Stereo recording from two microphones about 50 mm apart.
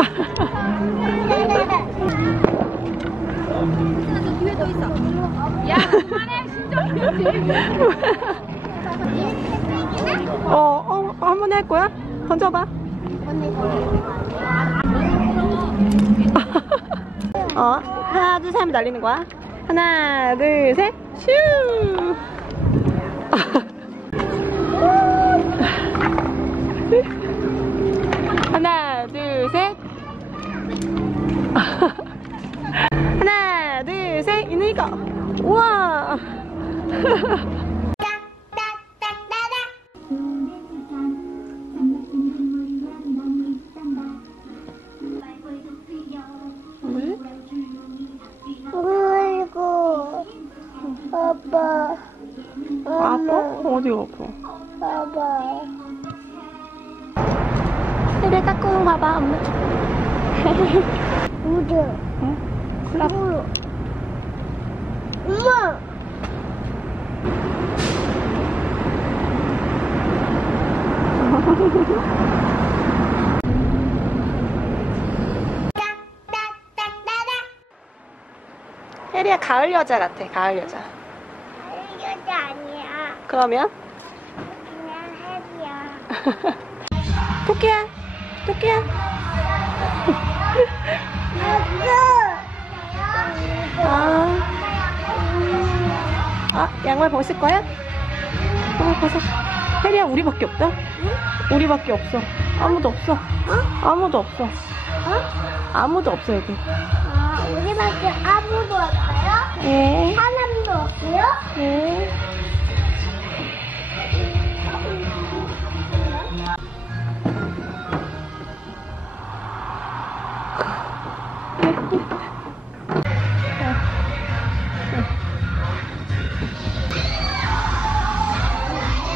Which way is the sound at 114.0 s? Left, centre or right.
Right.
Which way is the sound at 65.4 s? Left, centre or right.
Right.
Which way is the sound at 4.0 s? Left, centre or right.
Centre.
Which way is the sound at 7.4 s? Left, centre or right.
Centre.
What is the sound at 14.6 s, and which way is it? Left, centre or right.
Music, centre.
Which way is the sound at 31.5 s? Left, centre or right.
Right.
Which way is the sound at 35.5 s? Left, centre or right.
Right.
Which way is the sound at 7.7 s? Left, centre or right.
Right.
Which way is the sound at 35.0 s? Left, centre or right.
Right.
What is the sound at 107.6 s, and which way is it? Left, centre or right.
Children playing, right.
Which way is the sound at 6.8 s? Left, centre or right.
Centre.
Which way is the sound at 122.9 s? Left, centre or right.
Centre.